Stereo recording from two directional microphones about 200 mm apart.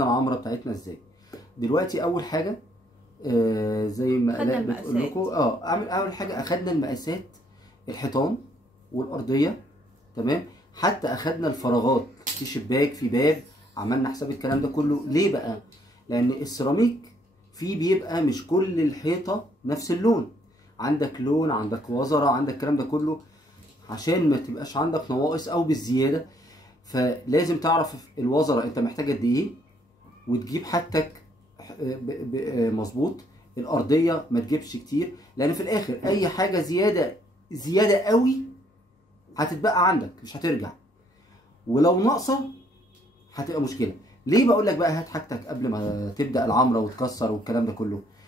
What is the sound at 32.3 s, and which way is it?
Speech, 15° left (ahead or behind).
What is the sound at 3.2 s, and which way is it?
Mantra, 20° left (ahead or behind).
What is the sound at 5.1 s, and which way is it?
Speech, 15° left (ahead or behind).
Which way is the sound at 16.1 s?
20° left (ahead or behind).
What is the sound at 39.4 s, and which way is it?
Speech, 20° left (ahead or behind).